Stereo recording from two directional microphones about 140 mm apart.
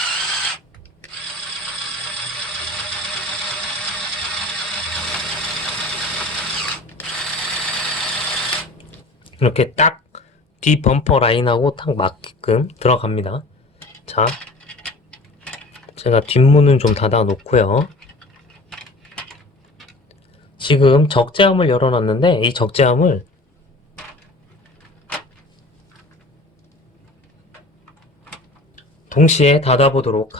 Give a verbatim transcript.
이렇게 딱 뒤 범퍼 라인하고 딱 맞게끔 들어갑니다. 자, 제가 뒷문은 좀 닫아 놓고요. 지금 적재함을 열어놨는데 이 적재함을 동시에 닫아보도록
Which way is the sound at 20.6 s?
35° left (ahead or behind).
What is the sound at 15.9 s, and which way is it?
Speech, 45° left (ahead or behind).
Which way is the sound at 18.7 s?
5° left (ahead or behind).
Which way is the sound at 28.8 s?
65° left (ahead or behind).